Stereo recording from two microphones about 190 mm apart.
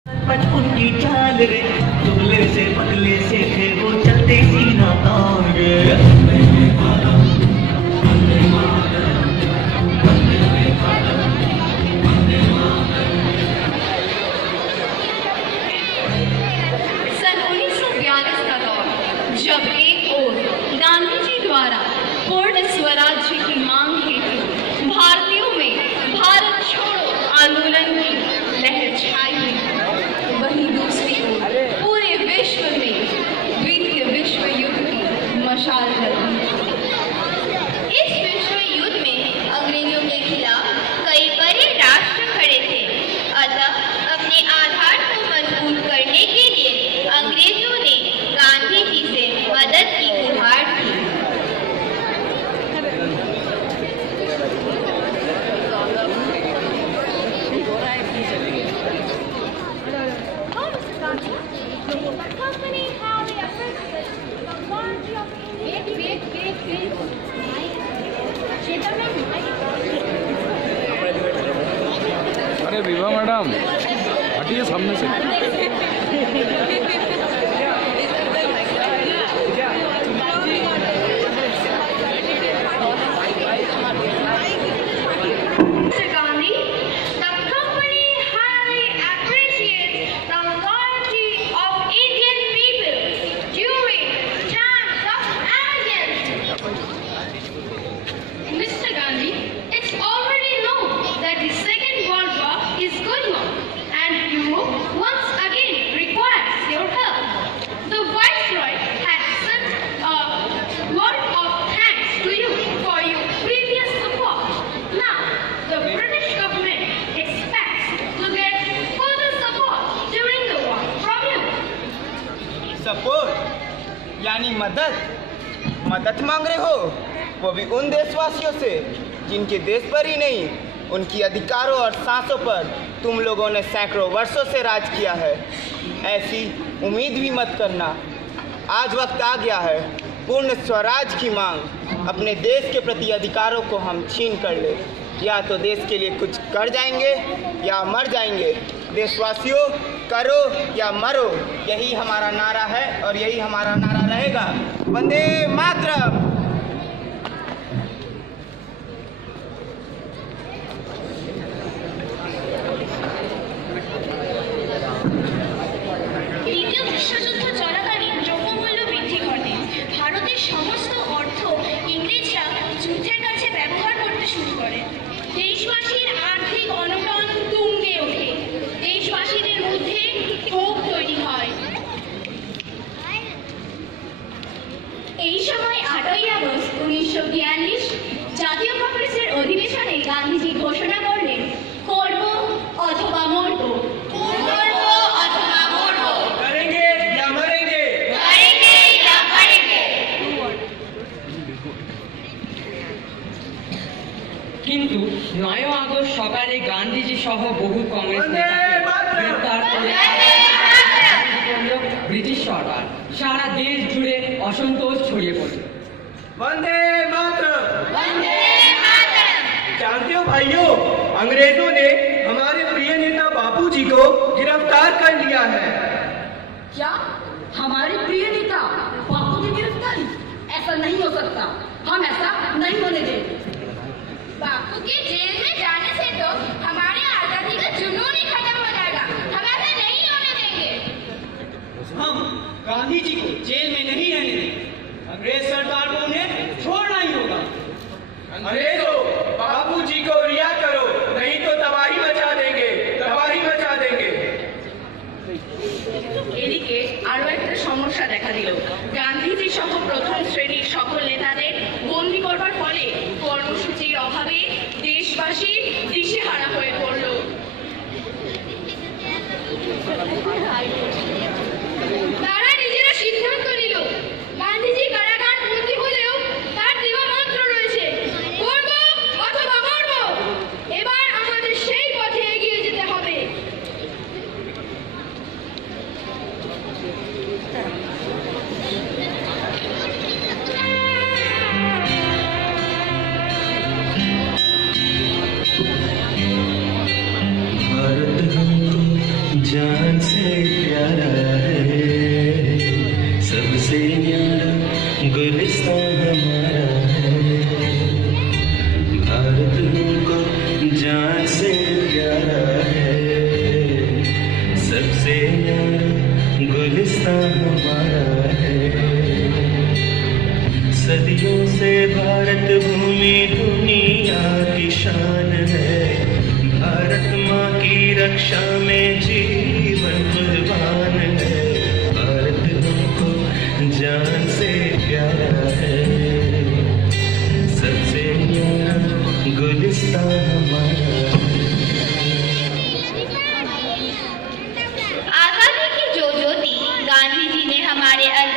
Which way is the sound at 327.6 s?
55° left (ahead or behind).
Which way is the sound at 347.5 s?
60° left (ahead or behind).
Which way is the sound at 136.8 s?
10° left (ahead or behind).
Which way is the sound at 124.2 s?
5° left (ahead or behind).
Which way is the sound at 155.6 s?
Centre (ahead or behind).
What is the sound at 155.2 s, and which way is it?
A man's voice, 15° left (ahead or behind).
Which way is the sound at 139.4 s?
10° left (ahead or behind).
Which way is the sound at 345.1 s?
55° left (ahead or behind).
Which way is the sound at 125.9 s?
10° left (ahead or behind).